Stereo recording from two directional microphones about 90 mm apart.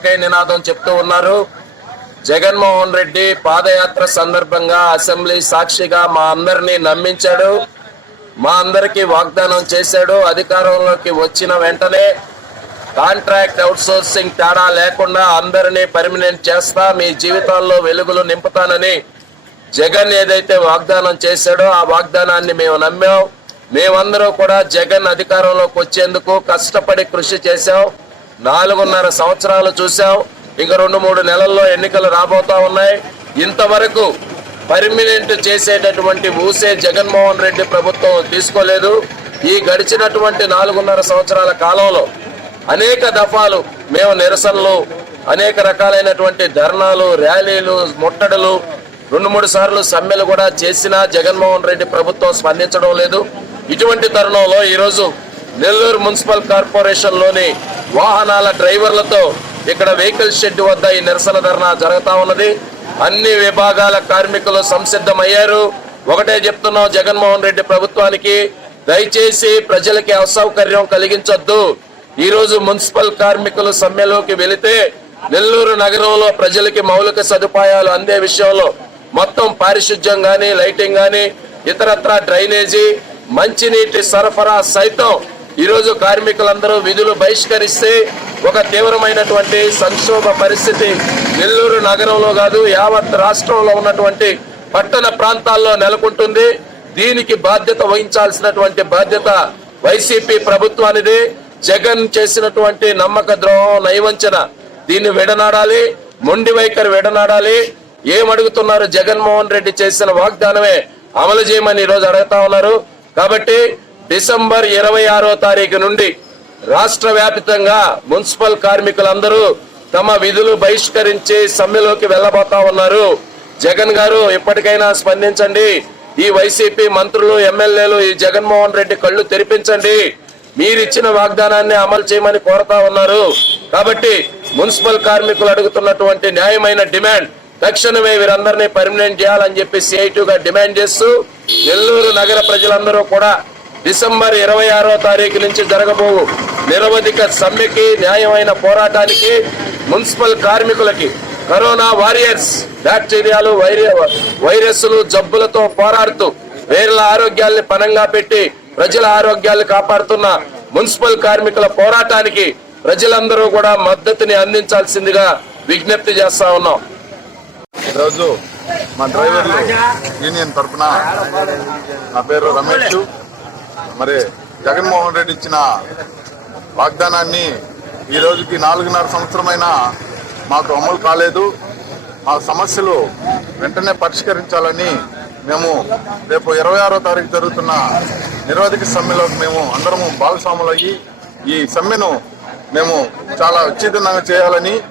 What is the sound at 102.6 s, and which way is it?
A man's voice, 35° right (ahead or behind).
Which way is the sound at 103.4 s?
25° right (ahead or behind).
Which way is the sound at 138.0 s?
35° right (ahead or behind).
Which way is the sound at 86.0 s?
40° right (ahead or behind).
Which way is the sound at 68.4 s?
45° right (ahead or behind).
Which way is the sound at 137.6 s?
55° right (ahead or behind).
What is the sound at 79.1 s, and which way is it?
A man's voice, 45° right (ahead or behind).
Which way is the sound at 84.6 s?
50° right (ahead or behind).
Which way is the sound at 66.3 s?
45° right (ahead or behind).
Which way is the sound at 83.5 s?
55° right (ahead or behind).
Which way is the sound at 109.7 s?
55° right (ahead or behind).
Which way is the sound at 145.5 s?
45° right (ahead or behind).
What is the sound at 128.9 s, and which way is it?
A man's voice, 45° right (ahead or behind).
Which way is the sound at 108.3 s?
50° right (ahead or behind).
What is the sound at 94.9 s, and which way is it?
A man's voice, 45° right (ahead or behind).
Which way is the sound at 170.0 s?
30° right (ahead or behind).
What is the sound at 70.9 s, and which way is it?
A man's voice, 55° right (ahead or behind).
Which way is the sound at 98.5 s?
35° right (ahead or behind).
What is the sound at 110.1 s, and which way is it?
A man's voice, 30° right (ahead or behind).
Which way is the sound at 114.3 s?
50° right (ahead or behind).